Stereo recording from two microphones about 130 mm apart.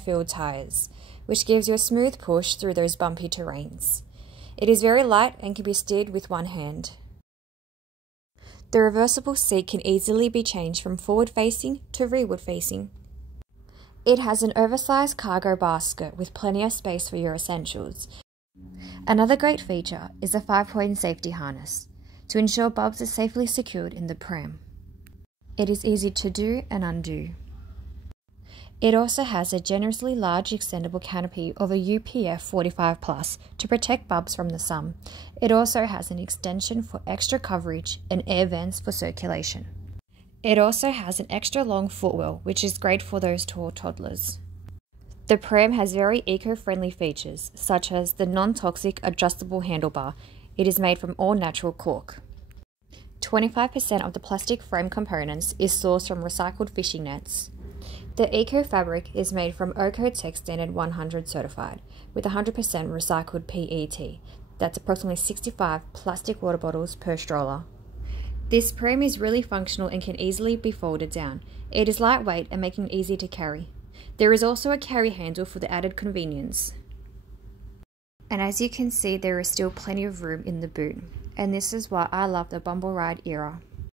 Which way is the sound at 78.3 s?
25° right (ahead or behind).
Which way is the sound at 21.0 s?
30° right (ahead or behind).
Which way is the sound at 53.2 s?
35° right (ahead or behind).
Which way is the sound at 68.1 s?
40° right (ahead or behind).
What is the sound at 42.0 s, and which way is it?
A woman's voice, 50° right (ahead or behind).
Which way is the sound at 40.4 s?
50° right (ahead or behind).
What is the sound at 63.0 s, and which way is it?
A woman's voice, 35° right (ahead or behind).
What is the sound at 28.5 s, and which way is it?
Speech, 40° right (ahead or behind).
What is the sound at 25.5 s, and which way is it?
Speech, 35° right (ahead or behind).